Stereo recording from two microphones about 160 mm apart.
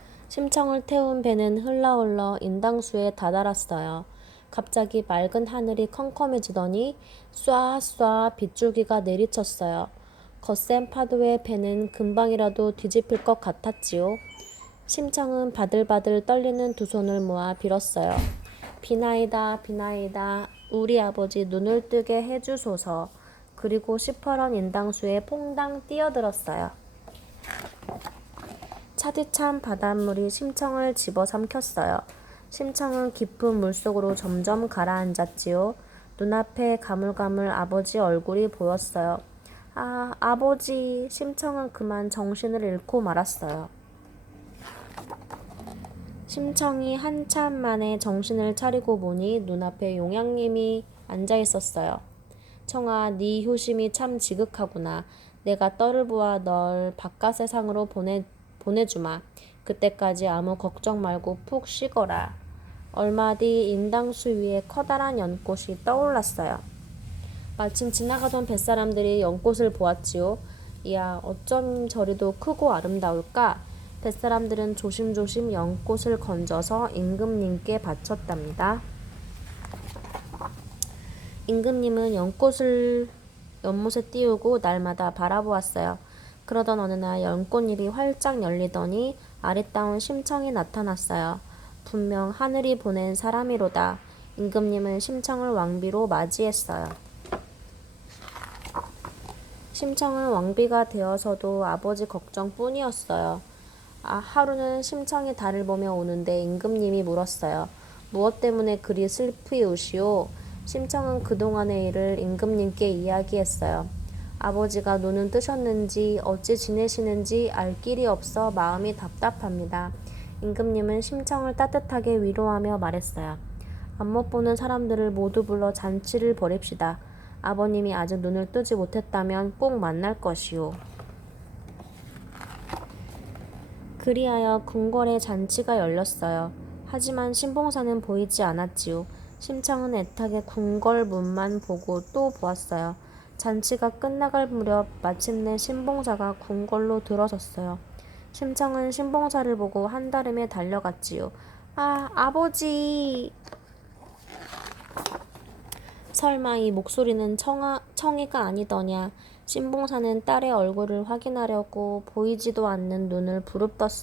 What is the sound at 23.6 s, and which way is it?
Speech, 15° right (ahead or behind).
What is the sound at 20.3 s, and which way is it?
A woman's voice, 40° right (ahead or behind).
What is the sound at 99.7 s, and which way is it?
A woman's voice, 30° right (ahead or behind).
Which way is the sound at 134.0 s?
40° right (ahead or behind).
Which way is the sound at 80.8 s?
45° right (ahead or behind).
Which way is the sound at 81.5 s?
40° right (ahead or behind).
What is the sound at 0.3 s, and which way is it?
A woman's voice, 45° right (ahead or behind).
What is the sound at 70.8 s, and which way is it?
A woman's voice, 30° right (ahead or behind).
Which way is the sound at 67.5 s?
30° right (ahead or behind).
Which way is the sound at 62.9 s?
30° right (ahead or behind).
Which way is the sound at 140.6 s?
20° right (ahead or behind).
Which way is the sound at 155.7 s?
45° right (ahead or behind).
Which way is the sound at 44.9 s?
5° right (ahead or behind).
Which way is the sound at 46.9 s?
30° right (ahead or behind).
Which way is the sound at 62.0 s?
15° right (ahead or behind).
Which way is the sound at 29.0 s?
25° right (ahead or behind).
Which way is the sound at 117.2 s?
20° right (ahead or behind).